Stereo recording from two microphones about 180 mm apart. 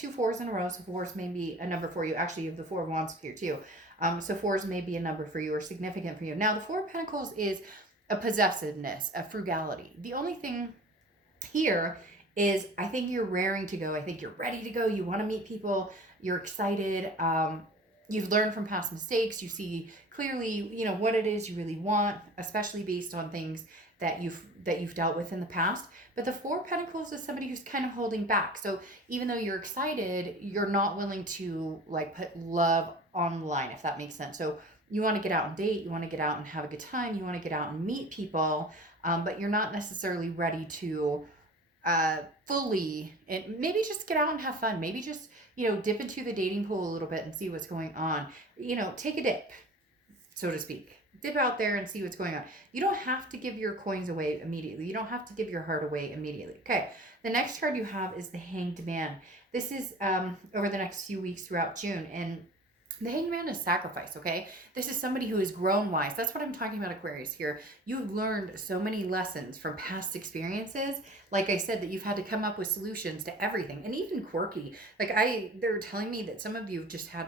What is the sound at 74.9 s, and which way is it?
Speech, 55° right (ahead or behind).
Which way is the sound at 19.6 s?
45° right (ahead or behind).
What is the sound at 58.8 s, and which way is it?
Speech, 45° right (ahead or behind).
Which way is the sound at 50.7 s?
50° right (ahead or behind).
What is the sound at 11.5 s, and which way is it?
Speech, 45° right (ahead or behind).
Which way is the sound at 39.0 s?
45° right (ahead or behind).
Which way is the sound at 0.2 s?
40° right (ahead or behind).